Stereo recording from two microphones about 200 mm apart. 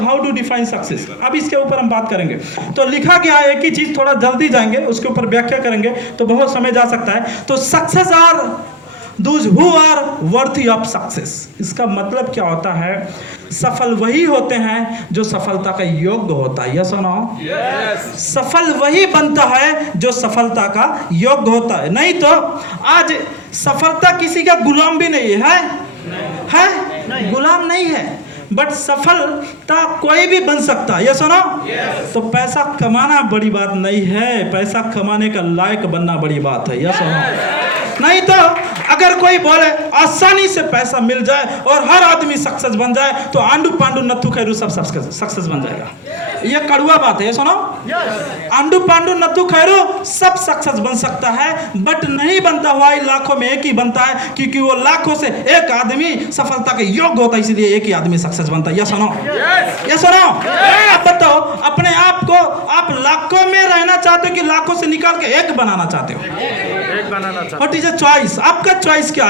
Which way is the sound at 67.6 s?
65° right (ahead or behind).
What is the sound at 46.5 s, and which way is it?
A man's voice, 65° right (ahead or behind).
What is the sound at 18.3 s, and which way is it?
A man's voice, 60° right (ahead or behind).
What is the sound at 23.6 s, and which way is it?
A man's voice, 65° right (ahead or behind).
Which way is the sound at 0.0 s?
65° right (ahead or behind).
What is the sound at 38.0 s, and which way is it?
A man's voice, 65° right (ahead or behind).